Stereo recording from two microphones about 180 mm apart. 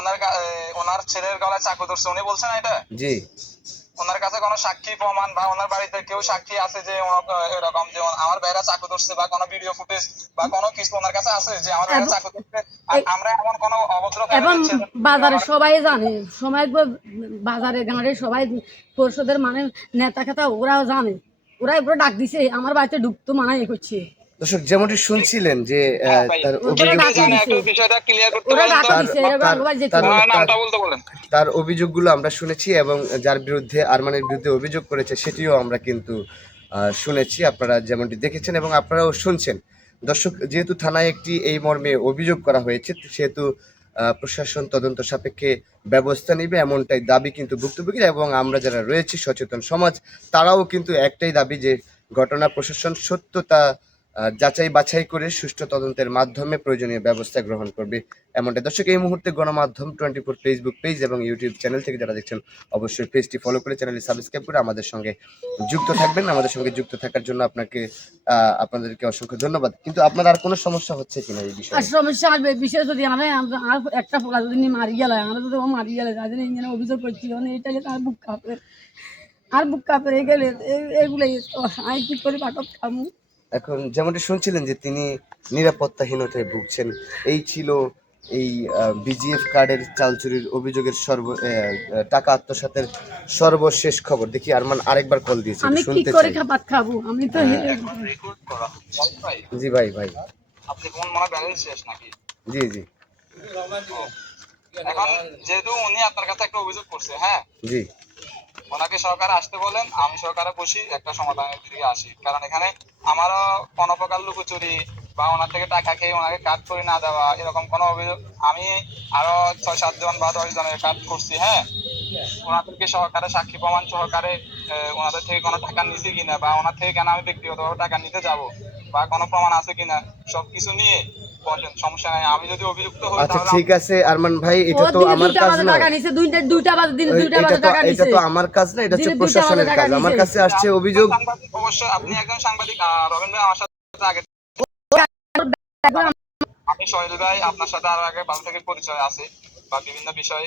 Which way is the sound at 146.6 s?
15° left (ahead or behind).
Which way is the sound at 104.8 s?
15° left (ahead or behind).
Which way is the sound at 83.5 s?
10° left (ahead or behind).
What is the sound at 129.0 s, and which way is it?
Speech, 15° left (ahead or behind).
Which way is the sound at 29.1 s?
10° right (ahead or behind).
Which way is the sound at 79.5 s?
10° right (ahead or behind).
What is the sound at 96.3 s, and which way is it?
Speech, 10° right (ahead or behind).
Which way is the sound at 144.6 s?
10° right (ahead or behind).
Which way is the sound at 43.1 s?
5° left (ahead or behind).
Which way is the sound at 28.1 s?
10° left (ahead or behind).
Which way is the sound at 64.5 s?
10° left (ahead or behind).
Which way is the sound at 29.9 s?
10° left (ahead or behind).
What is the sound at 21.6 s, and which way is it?
A woman's voice, 10° right (ahead or behind).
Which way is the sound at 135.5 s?
10° right (ahead or behind).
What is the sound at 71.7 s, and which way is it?
Speech, 10° right (ahead or behind).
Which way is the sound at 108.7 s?
15° left (ahead or behind).